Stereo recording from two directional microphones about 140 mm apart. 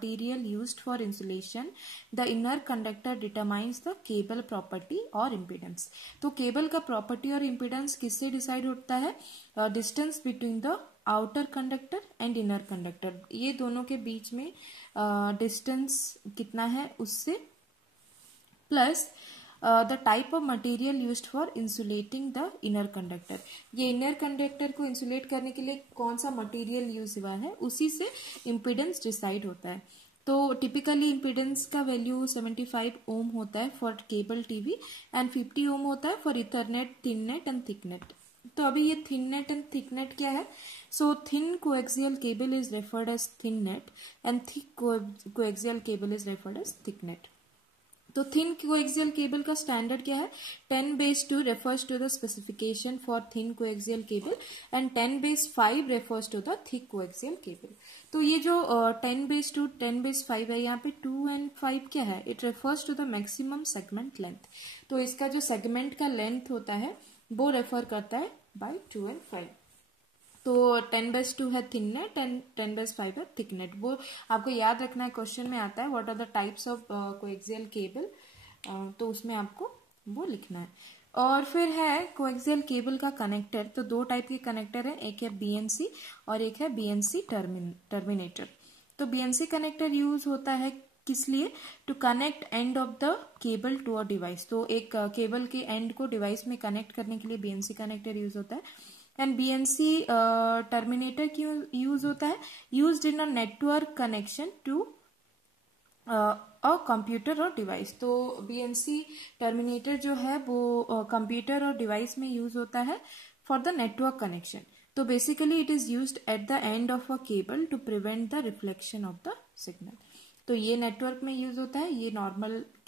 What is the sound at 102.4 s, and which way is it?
A woman's voice, 20° left (ahead or behind).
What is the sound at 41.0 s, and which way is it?
A woman's voice, 25° left (ahead or behind).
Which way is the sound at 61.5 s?
25° left (ahead or behind).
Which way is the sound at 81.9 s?
15° left (ahead or behind).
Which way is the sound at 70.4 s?
30° left (ahead or behind).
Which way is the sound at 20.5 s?
25° left (ahead or behind).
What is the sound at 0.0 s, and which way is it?
Speech, 20° left (ahead or behind).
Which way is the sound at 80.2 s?
25° left (ahead or behind).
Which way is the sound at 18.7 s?
25° left (ahead or behind).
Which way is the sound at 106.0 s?
15° left (ahead or behind).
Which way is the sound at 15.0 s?
25° left (ahead or behind).